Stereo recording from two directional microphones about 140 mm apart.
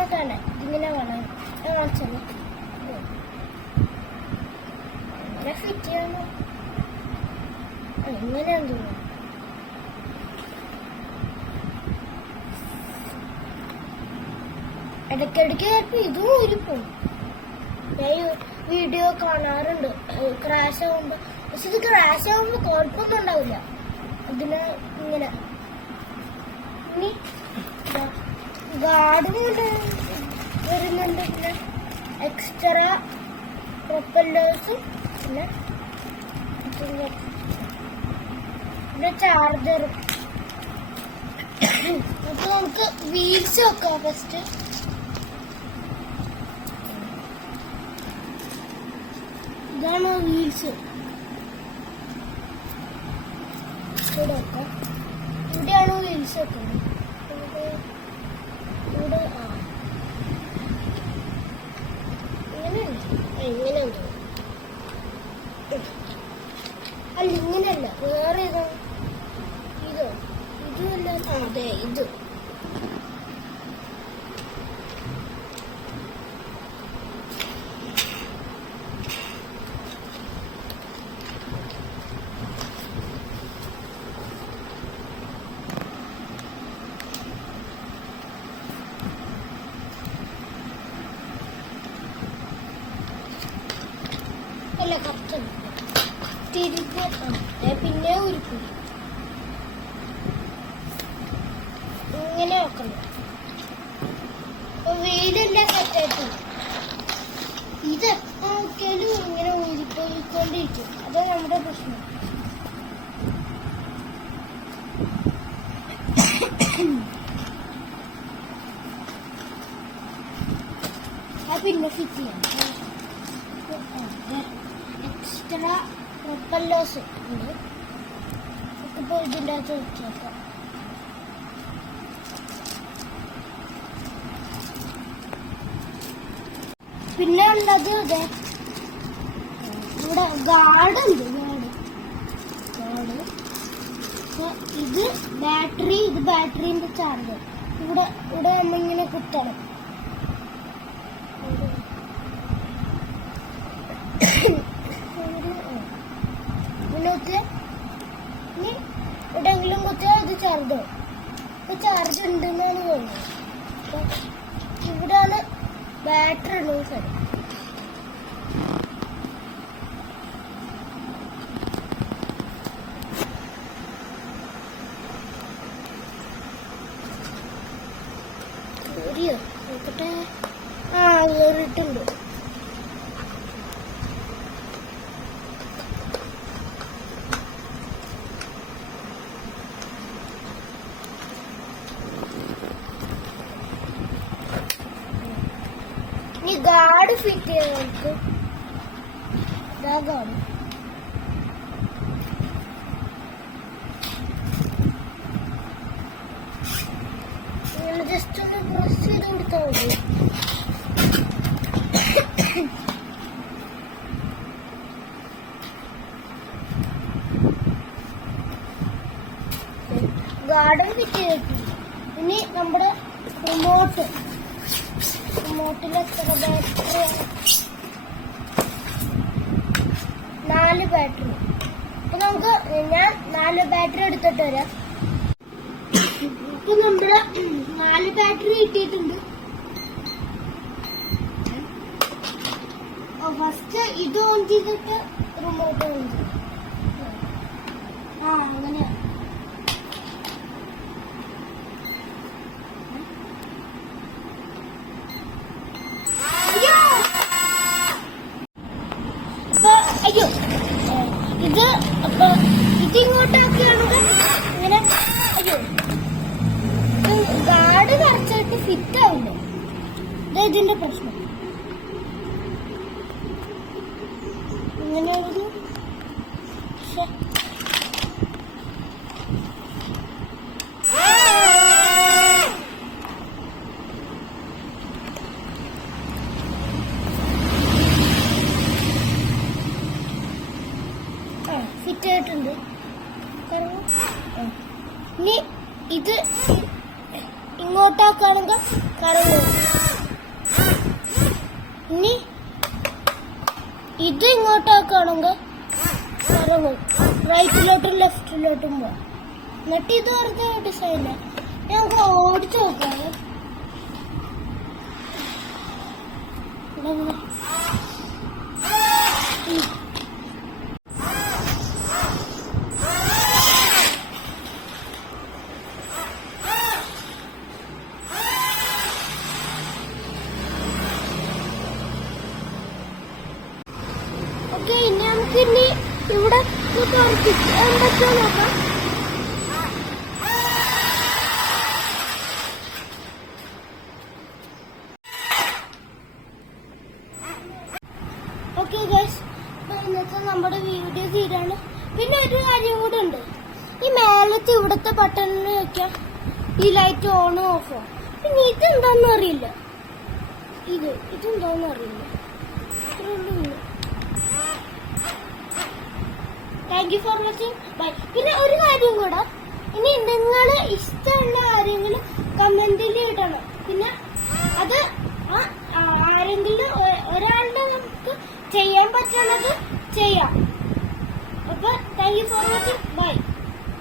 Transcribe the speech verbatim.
ഇങ്ങനെ വേണം ഇങ്ങനെ ഫിറ്റ് ചെയ്യണം. ഇങ്ങനെയാണ് തോന്നുന്നു. ഇടയ്ക്കിടയ്ക്ക് ചിലപ്പോൾ ഇതും ഊരിപ്പോവും. ഞാൻ വീഡിയോ കാണാറുണ്ട് ക്രാഷ് ആകുമ്പോൾ. പക്ഷെ ഇത് ക്രാഷ് ആകുമ്പോൾ കുഴപ്പമൊന്നും ഉണ്ടാവില്ല. അതിന് ഇങ്ങനെ ഇനി ഗാർഡും കൊണ്ട് വരുന്നുണ്ട്. പിന്നെ എക്സ്ട്രാ പ്രൊപ്പല്ലേഴ്സും പിന്നെ പിന്നെ ചാർജറും. അപ്പൊ നമുക്ക് വീൽസ് വെക്കാം ഫസ്റ്റ്. ഇതാണ് വീൽസ്. ഇവിടെ വെക്കാം. ഇവിടെയാണ് വീൽസ് വെക്കുന്നത്. ഇവിടെ ആ ഇങ്ങനെയല്ല, എങ്ങനെയാണ് അല്ല ഇങ്ങനെയല്ല, വേറെ ഏതോ ഇതോ ഇതുമല്ല. അതെ ഇത് കപ്പ തിരിച്ച് പിന്നെ ഉരുക്കും. ഇങ്ങനെ വെക്കണം. വീടെല്ലാം സെറ്റായിട്ട് ഇതെപ്പോ നോക്കിയാലും ഇങ്ങനെ ഊരിപ്പോയിക്കൊണ്ടിരിക്കും. അതാണ് നമ്മുടെ പ്രശ്നം. അത് പിന്നെ ഫിറ്റ് ചെയ്യാം. എക്സ്ട്രാ പ്രൊപ്പല്ലേഴ്സ് ഉണ്ട്. ഇപ്പോൾ ഇതിൻ്റെ അകത്ത് വെച്ചേക്കാം. പിന്നെ ഉള്ളത് അതെ ഇവിടെ ഗാർഡ് ഉണ്ട്. ഗാർഡ് ഗാർഡ് ഇത് ബാറ്ററി. ഇത് ബാറ്ററിന്റെ ചാർജർ. ഇവിടെ ഇവിടെ നമ്മളിങ്ങനെ കുത്തണം. മുന്നോട്ട് ഇനി എവിടെയെങ്കിലും കുത്തിയാൽ ഇത് ചാർജ് ആവും. ഇപ്പൊ ചാർജ് ഉണ്ടെന്നാണ് തോന്നുന്നത്. ഇവിടെയാണ് ബാറ്ററി ഉള്ള സ്ഥലം. കേറിയോ നോക്കട്ടെ. ആ കേറിയിട്ടുണ്ട്. ഗാർഡ് ഫിറ്റ് ചെയ്യാൻ നമുക്ക് ഗാർഡ് जस्ट उड़ता होगी गार्डन കിട്ടിയേക്കും ഇനി നമ്മുടെ റിമോട്ട് റിമോട്ടിൽ എത്ര ബാറ്ററി നാല് ബാറ്ററി അപ്പൊ നമുക്ക് ഞാൻ നാല് ബാറ്ററി എടുത്തിട്ട് വരാം ഇപ്പൊ നമ്മുടെ നാല് ബാറ്ററി കിട്ടിയിട്ടുണ്ട് ഫസ്റ്റ് ഇത് ഓൺ ചെയ്തിട്ട് റിമോട്ട് ഓൺ ചെയ്യും ആ അങ്ങനെയാണ് അയ്യോ ഇത് അപ്പൊ ഇതിങ്ങോട്ടാക്കുകയാണെങ്കിൽ ഇങ്ങനെ അയ്യോ ഗാർഡ് കറച്ചായിട്ട് ഫിറ്റ് ആവില്ല ഇത് ഇതിന്റെ പ്രശ്നം ഇങ്ങനെയായിരുന്നു ഫിറ്റ് ആയിട്ടുണ്ട് ഇനി ഇത് ഇങ്ങോട്ടാക്കുകയാണെങ്കിൽ കറങ്ങും ഇനി ഇത് ഇങ്ങോട്ടാക്കുകയാണെങ്കിൽ കറങ്ങും റൈറ്റിലോട്ടും ലെഫ്റ്റിലോട്ടും പോവാം എന്നിട്ട് ഇത് വെറുതെ ഡിസൈന ഞങ്ങൾക്ക് ഓടിച്ചു നോക്കാം ഇനി നമുക്ക് ഇനി ഇവിടെ എന്തൊക്കെയാ നോക്കാം ഓക്കെ ഗൈസ് ഇന്നത്തെ നമ്മുടെ വീഡിയോ തീരാണ് പിന്നെ ഒരു കാര്യം കൂടെ ഉണ്ട് ഈ മേലത്തെ ഇവിടുത്തെ ബട്ടണിന് വെക്കാം ഈ ലൈറ്റ് ഓണോ ഓഫോ പിന്നെ ഇതെന്താന്ന് അറിയില്ല ഇത് ഇതെന്താന്ന് അറിയില്ല thank you for watching bye പിന്നെ ഒരു കാര്യം കൂടെ ഇനി നിങ്ങൾ ഇഷ്ടമുള്ള ആരെങ്കിലും കമന്റിൽ ഇടണം പിന്നെ അത് ആരെങ്കിലും ഒരാളുടെ നമുക്ക് ചെയ്യാൻ പറ്റുന്നത് ചെയ്യാം അപ്പൊ thank you for watching bye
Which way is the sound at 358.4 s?
40° left (ahead or behind).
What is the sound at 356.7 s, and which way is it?
Child singing, 40° left (ahead or behind).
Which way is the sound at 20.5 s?
90° left.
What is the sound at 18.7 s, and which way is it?
Speech, 90° left.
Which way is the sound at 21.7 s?
80° left.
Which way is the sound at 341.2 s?
10° left (ahead or behind).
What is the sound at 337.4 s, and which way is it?
Speech, centre (ahead or behind).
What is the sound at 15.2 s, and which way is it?
A child's voice, 70° left (ahead or behind).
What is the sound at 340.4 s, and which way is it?
Neigh, 15° left (ahead or behind).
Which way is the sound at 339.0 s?
Centre (ahead or behind).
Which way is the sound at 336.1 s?
20° left (ahead or behind).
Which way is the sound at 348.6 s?
45° left (ahead or behind).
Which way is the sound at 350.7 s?
40° left (ahead or behind).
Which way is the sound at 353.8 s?
30° left (ahead or behind).